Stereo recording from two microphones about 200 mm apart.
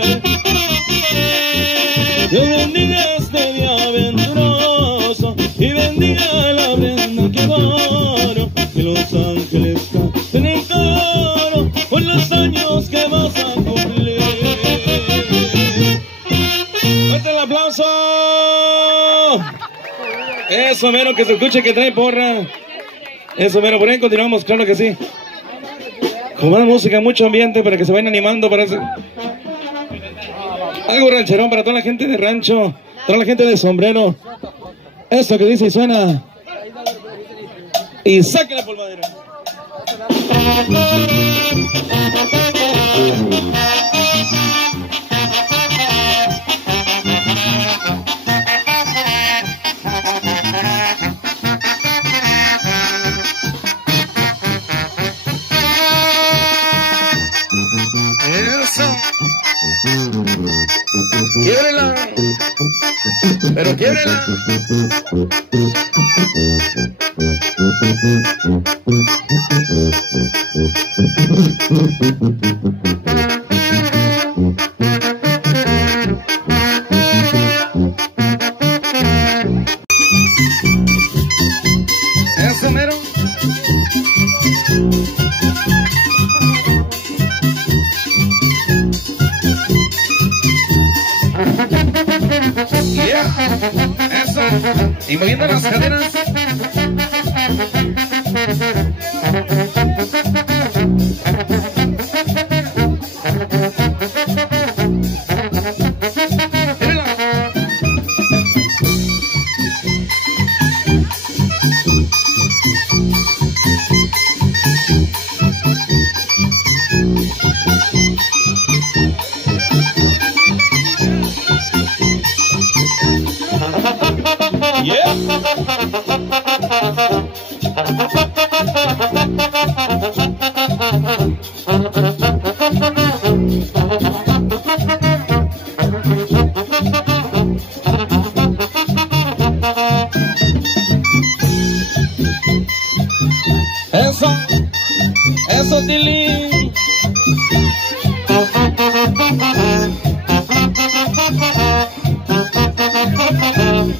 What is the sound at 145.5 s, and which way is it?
Music, 30° right (ahead or behind).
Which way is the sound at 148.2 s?
30° right (ahead or behind).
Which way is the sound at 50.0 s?
40° right (ahead or behind).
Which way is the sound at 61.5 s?
50° right (ahead or behind).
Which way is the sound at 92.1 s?
50° right (ahead or behind).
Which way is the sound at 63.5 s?
50° right (ahead or behind).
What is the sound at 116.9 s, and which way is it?
Music, 45° right (ahead or behind).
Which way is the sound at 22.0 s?
35° right (ahead or behind).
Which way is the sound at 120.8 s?
30° right (ahead or behind).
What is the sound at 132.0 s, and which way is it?
Music, 30° right (ahead or behind).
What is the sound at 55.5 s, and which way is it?
Music, 50° right (ahead or behind).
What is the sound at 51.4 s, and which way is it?
Music, 50° right (ahead or behind).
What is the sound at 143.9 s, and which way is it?
Music, 30° right (ahead or behind).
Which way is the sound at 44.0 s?
35° right (ahead or behind).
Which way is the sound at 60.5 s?
15° right (ahead or behind).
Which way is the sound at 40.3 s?
35° right (ahead or behind).